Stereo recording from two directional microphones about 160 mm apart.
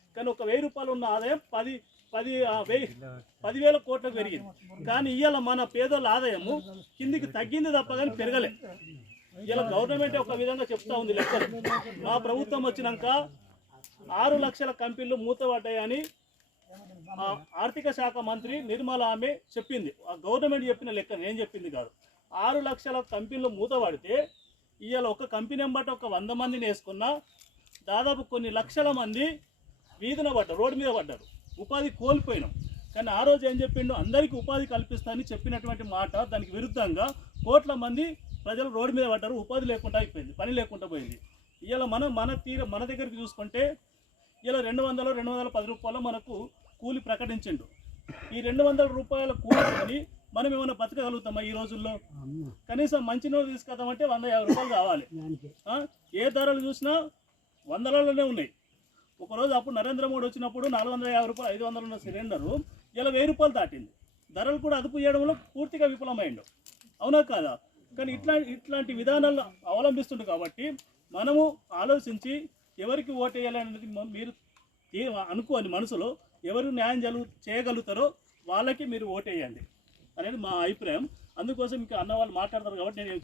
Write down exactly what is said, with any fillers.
కానీ ఒక వెయ్యి రూపాయలు ఉన్న ఆదాయం పది పది వెయ్యి పదివేల కోట్లకు పెరిగింది. కానీ ఇవాళ మన పేదోళ్ళ ఆదాయము కిందికి తగ్గింది తప్ప కానీ పెరగలే. ఇలా గవర్నమెంట్ ఒక విధంగా చెప్తా ఉంది లెక్కలు. మా ప్రభుత్వం వచ్చినాక ఆరు లక్షల కంపెనీలు మూతపడ్డాయని ఆర్థిక శాఖ మంత్రి నిర్మలా ఆమె చెప్పింది. ఆ గవర్నమెంట్ చెప్పిన లెక్క నేను చెప్పింది కాదు. ఆరు లక్షల కంపెనీలు మూతపడితే ఇవాళ ఒక కంపెనీ బట్టి ఒక వంద మందిని వేసుకున్నా దాదాపు కొన్ని లక్షల మంది వీధిన పడ్డారు, రోడ్డు మీద పడ్డారు, ఉపాధి కోల్పోయినాం. కానీ ఆ రోజు ఏం చెప్పిండు, అందరికీ ఉపాధి కల్పిస్తానని చెప్పినటువంటి మాట దానికి విరుద్ధంగా కోట్ల మంది ప్రజలు రోడ్డు మీద పడ్డారు, ఉపాధి లేకుండా అయిపోయింది, పని లేకుండా పోయింది. ఇవాళ మనం మన తీర మన దగ్గరికి చూసుకుంటే ఇలా రెండు వందల రెండు వందల పది రూపాయలు మనకు కూలి ప్రకటించిండు. ఈ రెండు వందల రూపాయల కూలి మనం ఏమైనా బతకగలుగుతామా ఈ రోజుల్లో? కనీసం మంచినీళ్ళు తీసుకొద్దామంటే వంద యాభై రూపాయలు కావాలి. ఏ ధరలు చూసినా వందలలోనే ఉన్నాయి. ఒకరోజు అప్పుడు నరేంద్ర మోడీ వచ్చినప్పుడు నాలుగు వందల యాభై రూపాయలు ఐదు వందలు ఉన్న సిలిండరు ఇలా వెయ్యి రూపాయలు దాటింది. ధరలు కూడా అదుపు చేయడంలో పూర్తిగా విఫలమైండు. అవునా కాదా? కానీ ఇట్లా ఇట్లాంటి విధానాలు అవలంబిస్తుండు కాబట్టి మనము ఆలోచించి ఎవరికి ఓటు వేయాలనేది మీరు అనుకోని మనసులో ఎవరు న్యాయం జరుగు చేయగలుగుతారో వాళ్ళకి మీరు ఓటు వేయండి అనేది మా అభిప్రాయం. అందుకోసం ఇంకా అన్న వాళ్ళు మాట్లాడతారు కాబట్టి నేను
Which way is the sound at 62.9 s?
40° left (ahead or behind).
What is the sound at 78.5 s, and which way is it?
A man's voice, 45° left (ahead or behind).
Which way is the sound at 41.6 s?
35° left (ahead or behind).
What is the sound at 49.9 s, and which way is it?
Speech, 40° left (ahead or behind).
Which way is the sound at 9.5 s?
40° left (ahead or behind).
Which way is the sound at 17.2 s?
35° left (ahead or behind).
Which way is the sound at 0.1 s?
30° left (ahead or behind).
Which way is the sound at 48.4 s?
35° left (ahead or behind).